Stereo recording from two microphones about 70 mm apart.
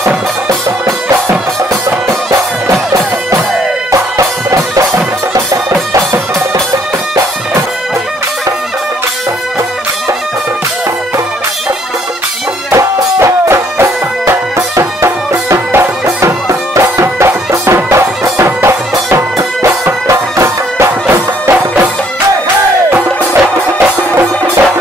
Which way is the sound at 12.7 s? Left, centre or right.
Right.